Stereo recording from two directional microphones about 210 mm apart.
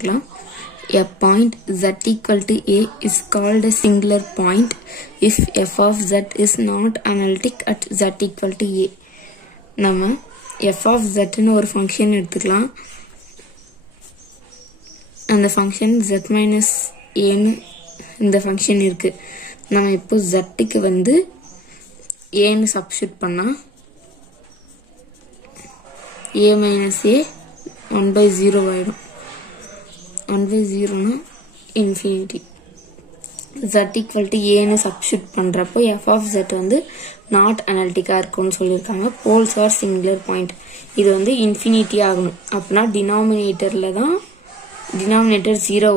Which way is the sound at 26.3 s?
45° left (ahead or behind).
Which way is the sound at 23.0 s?
45° left (ahead or behind).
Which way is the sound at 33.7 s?
40° left (ahead or behind).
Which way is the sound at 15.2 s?
45° left (ahead or behind).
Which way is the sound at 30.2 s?
50° left (ahead or behind).